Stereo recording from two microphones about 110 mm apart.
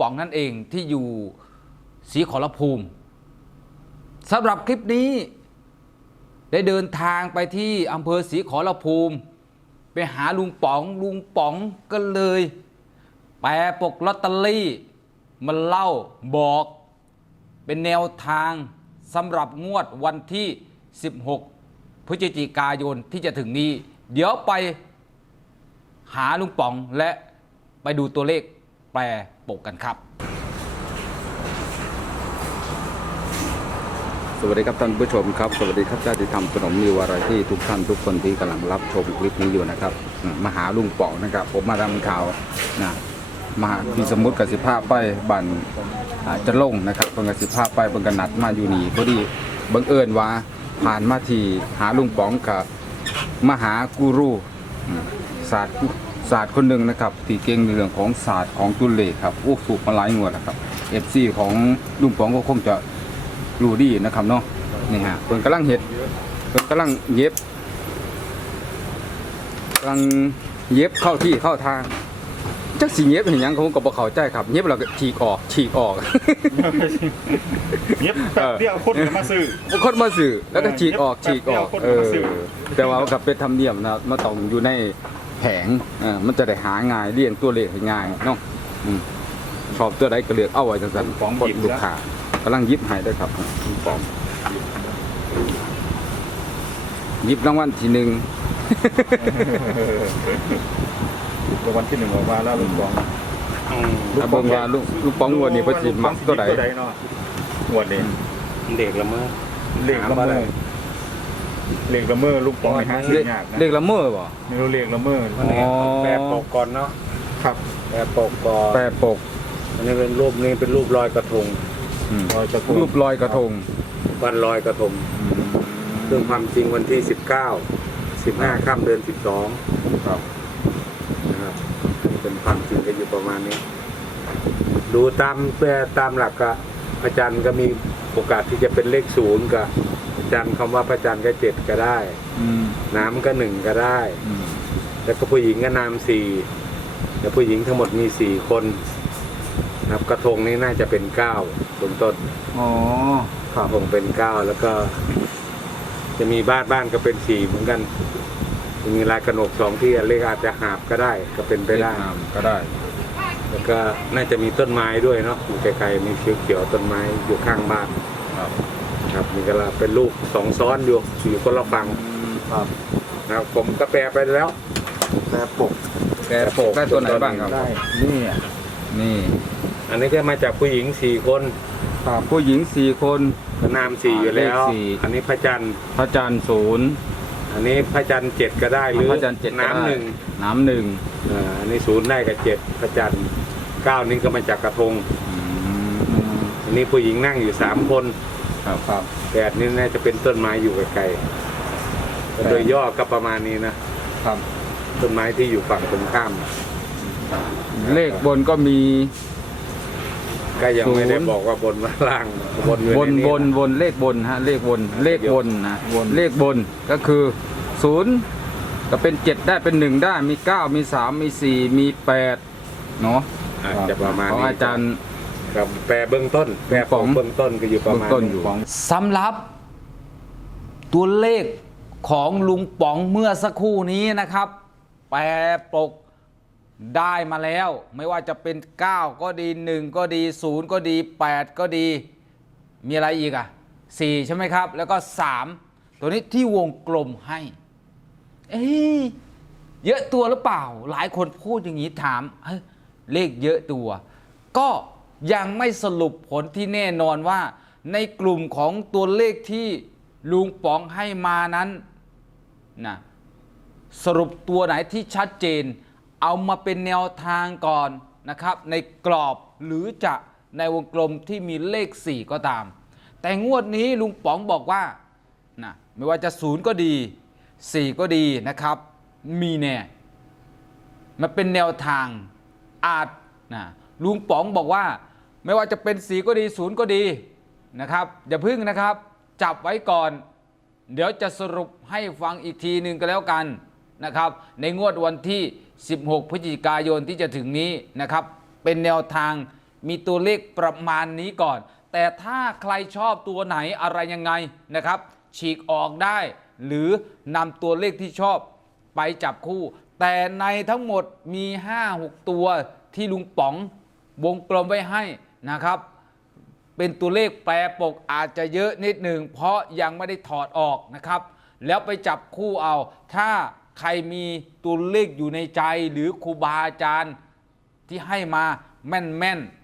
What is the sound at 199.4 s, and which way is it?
Speech, centre (ahead or behind).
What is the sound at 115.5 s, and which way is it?
Speech, 5° left (ahead or behind).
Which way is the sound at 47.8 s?
5° left (ahead or behind).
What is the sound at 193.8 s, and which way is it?
Speech, centre (ahead or behind).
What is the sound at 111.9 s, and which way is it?
Speech, 30° right (ahead or behind).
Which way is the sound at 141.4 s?
15° left (ahead or behind).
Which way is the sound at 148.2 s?
15° left (ahead or behind).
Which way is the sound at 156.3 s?
5° left (ahead or behind).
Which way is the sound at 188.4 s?
5° left (ahead or behind).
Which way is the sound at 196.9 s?
Centre (ahead or behind).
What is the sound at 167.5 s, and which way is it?
Speech, centre (ahead or behind).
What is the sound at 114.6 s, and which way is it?
Speech, 35° right (ahead or behind).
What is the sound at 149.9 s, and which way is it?
Speech, 5° left (ahead or behind).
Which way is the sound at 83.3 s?
20° left (ahead or behind).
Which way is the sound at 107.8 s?
35° right (ahead or behind).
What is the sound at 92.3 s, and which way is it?
Speech, 15° left (ahead or behind).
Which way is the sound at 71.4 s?
10° left (ahead or behind).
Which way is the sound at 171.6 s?
Centre (ahead or behind).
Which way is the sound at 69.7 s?
Centre (ahead or behind).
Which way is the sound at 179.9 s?
5° left (ahead or behind).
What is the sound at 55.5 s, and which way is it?
Speech, 10° left (ahead or behind).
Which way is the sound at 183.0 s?
Centre (ahead or behind).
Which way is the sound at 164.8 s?
Centre (ahead or behind).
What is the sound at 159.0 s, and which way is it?
Speech, 5° left (ahead or behind).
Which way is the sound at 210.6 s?
5° left (ahead or behind).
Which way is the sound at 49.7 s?
Centre (ahead or behind).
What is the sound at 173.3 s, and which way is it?
Speech, 10° left (ahead or behind).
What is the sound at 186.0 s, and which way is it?
Speech, 5° left (ahead or behind).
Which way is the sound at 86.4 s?
25° left (ahead or behind).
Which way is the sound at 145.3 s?
5° left (ahead or behind).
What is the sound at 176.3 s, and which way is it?
Speech, 5° left (ahead or behind).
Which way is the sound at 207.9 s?
10° left (ahead or behind).